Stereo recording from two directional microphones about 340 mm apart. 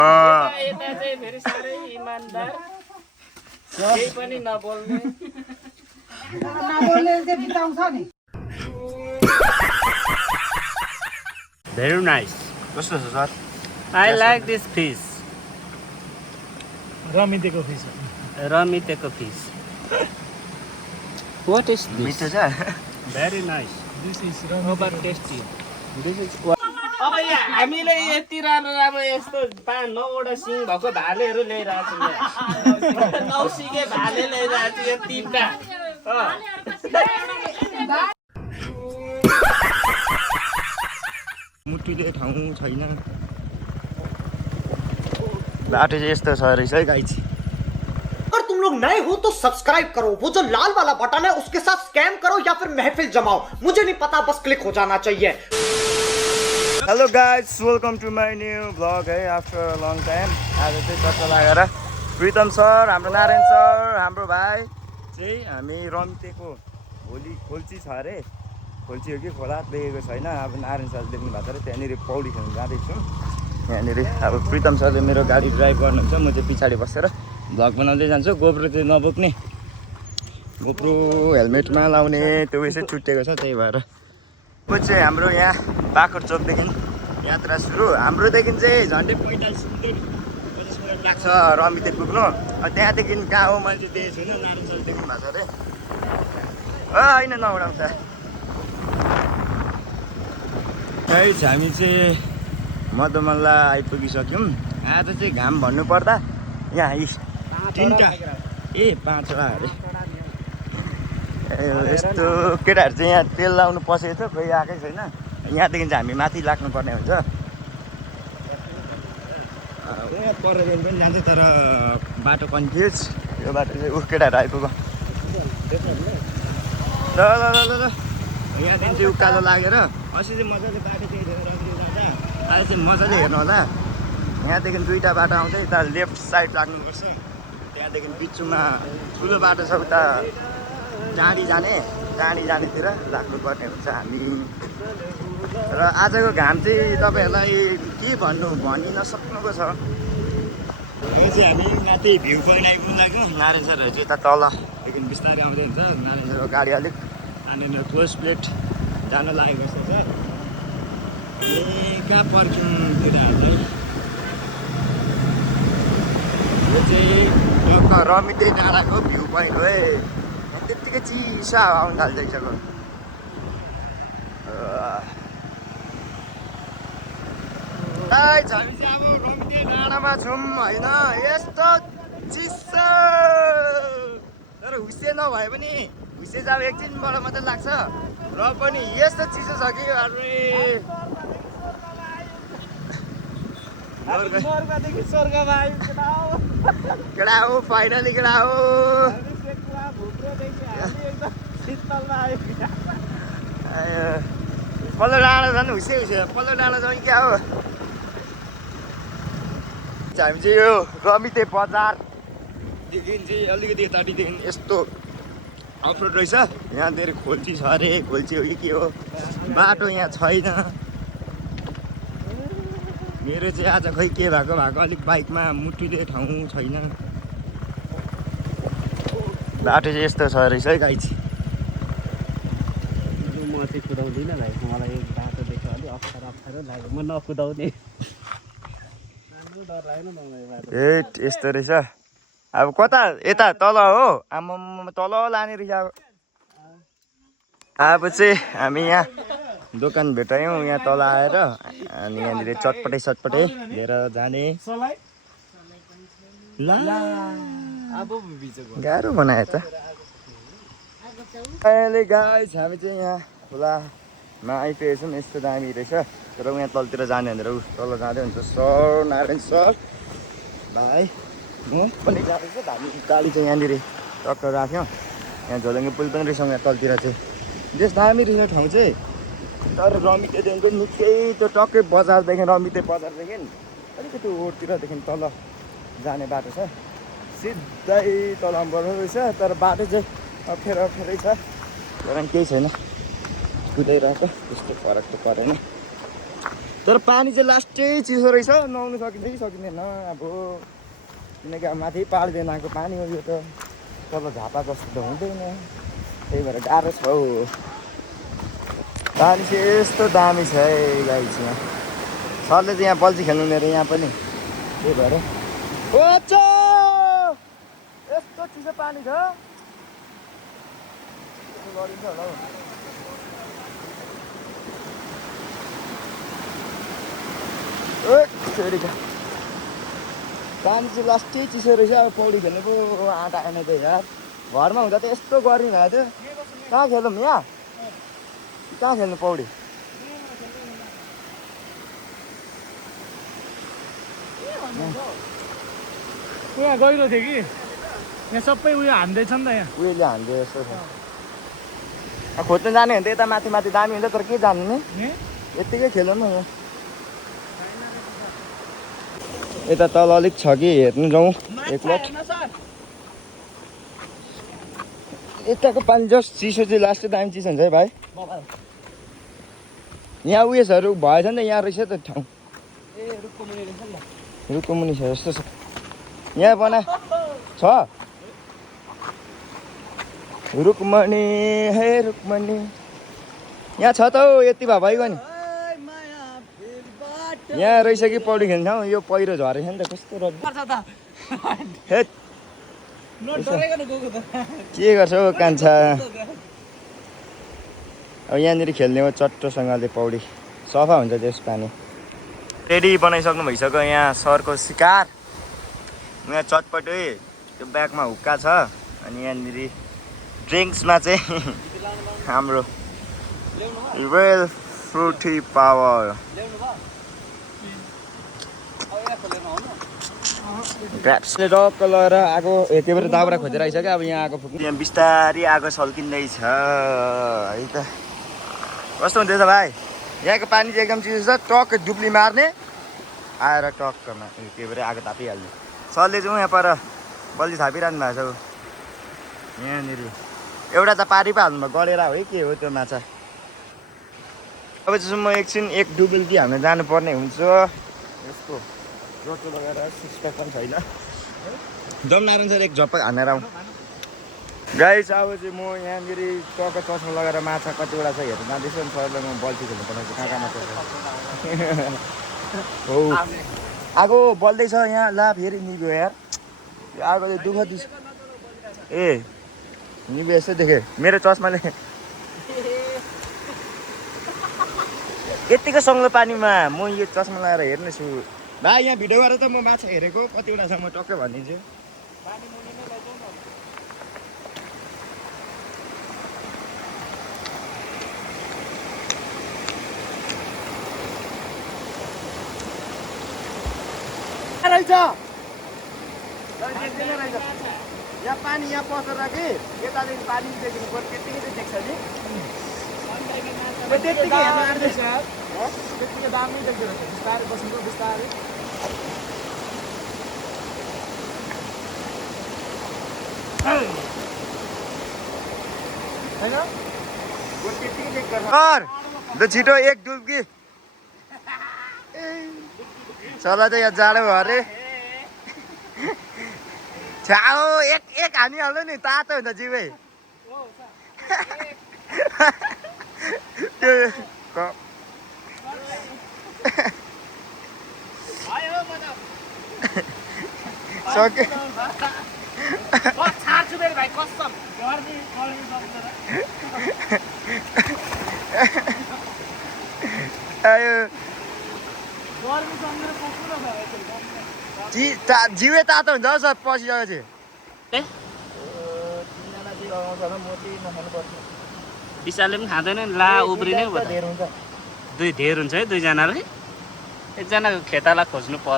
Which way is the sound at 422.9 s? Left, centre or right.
Centre.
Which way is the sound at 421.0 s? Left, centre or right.
Centre.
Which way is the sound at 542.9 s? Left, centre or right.
Centre.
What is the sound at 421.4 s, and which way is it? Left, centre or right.
A man's voice, centre.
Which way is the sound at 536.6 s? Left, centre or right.
Centre.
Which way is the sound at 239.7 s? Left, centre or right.
Right.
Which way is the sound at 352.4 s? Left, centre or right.
Centre.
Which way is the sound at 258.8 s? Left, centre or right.
Centre.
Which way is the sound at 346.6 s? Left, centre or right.
Right.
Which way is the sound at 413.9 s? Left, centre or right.
Centre.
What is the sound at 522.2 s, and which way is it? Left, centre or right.
Child singing, centre.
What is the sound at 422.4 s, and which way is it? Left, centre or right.
Speech, right.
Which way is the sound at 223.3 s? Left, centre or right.
Centre.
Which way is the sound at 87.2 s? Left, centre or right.
Centre.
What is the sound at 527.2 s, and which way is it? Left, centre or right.
Speech, centre.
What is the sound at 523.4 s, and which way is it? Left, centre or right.
Speech, centre.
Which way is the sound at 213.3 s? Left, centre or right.
Centre.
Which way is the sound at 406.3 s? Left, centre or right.
Centre.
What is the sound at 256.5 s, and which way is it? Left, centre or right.
Speech, centre.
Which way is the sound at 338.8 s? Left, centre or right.
Centre.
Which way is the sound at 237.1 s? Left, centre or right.
Centre.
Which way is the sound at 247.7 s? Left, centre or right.
Centre.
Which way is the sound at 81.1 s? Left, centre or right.
Centre.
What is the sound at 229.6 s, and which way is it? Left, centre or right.
Speech, centre.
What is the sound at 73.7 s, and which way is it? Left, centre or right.
Speech, centre.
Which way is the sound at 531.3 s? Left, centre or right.
Centre.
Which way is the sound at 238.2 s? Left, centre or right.
Centre.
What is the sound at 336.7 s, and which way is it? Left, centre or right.
Speech, centre.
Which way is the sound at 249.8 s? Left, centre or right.
Centre.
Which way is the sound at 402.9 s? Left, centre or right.
Centre.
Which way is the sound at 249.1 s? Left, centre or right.
Right.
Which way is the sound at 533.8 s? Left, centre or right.
Centre.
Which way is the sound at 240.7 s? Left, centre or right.
Centre.